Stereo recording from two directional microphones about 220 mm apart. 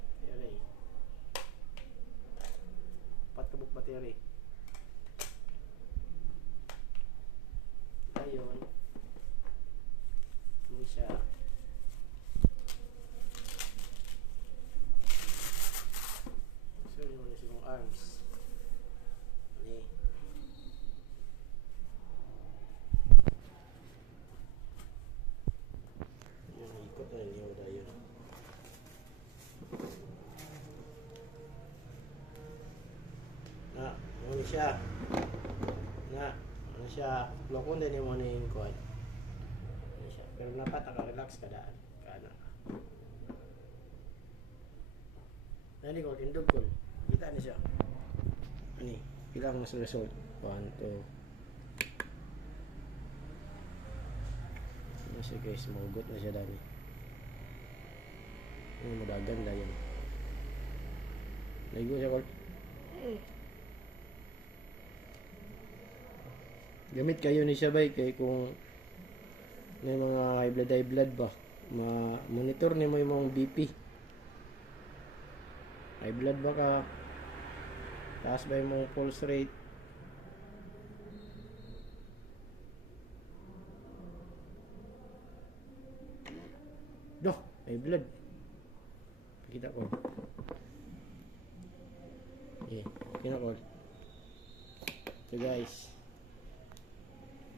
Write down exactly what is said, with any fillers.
Battery. Pat kabuk battery. Ayun. Ini siya. So, yun yung yung arms. Ini. Yun, ikot na yun yung dayon. Na, yun siya. Na, yun siya. Lokon din yung morning quad. Pero dapat naka-relax ka daan. Kana ka. Nani ko, indog ko. Kita na siya. Ani, ilang mas result. one, two. Ano siya guys, mahugot na siya dami. Ano, madagan na yan. Naigo siya ko. Gamit kayo ni siya ba kay kung may mga high blood high blood ba ma-monitor ni mo yung mga B P high blood ba ka taas ba yung mga pulse rate doh high blood pakita ko eh okay na ko so guys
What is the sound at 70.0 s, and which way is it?
Speech, 35° left (ahead or behind).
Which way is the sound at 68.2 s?
35° left (ahead or behind).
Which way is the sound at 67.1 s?
55° left (ahead or behind).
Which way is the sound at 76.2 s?
40° left (ahead or behind).